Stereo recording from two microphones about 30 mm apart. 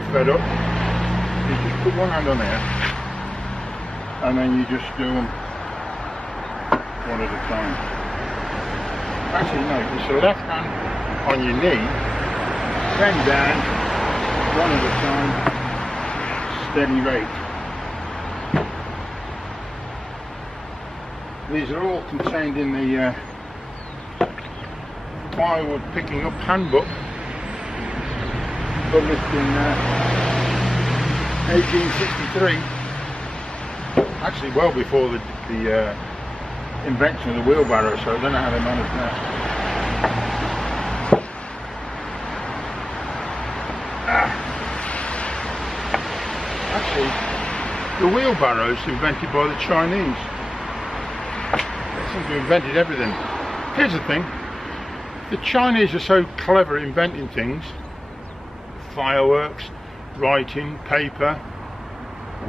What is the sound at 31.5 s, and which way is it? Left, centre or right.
Speech, left.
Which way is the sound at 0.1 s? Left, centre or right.
Centre.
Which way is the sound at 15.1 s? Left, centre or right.
Centre.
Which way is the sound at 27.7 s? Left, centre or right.
Right.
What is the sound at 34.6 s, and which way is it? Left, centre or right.
Speech, centre.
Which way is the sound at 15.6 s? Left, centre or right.
Left.